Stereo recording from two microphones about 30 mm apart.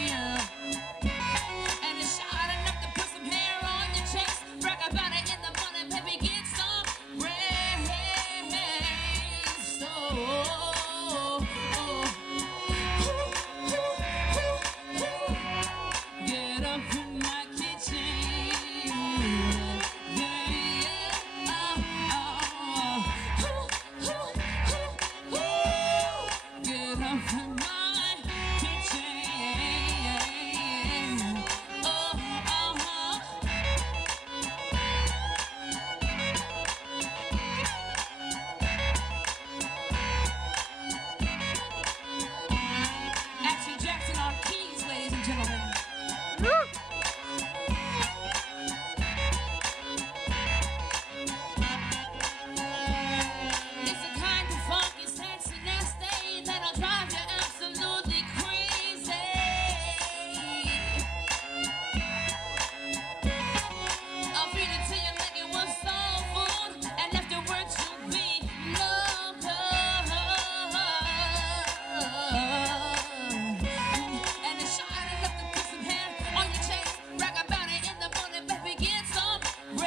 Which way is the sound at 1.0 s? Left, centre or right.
Centre.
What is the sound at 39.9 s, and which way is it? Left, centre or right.
Music, centre.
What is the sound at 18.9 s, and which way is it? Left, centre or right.
Music, right.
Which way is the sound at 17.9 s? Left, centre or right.
Centre.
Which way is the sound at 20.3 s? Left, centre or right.
Centre.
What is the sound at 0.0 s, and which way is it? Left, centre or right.
Music, right.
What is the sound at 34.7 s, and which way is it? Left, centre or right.
Music, right.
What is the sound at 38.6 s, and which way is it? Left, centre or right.
Music, centre.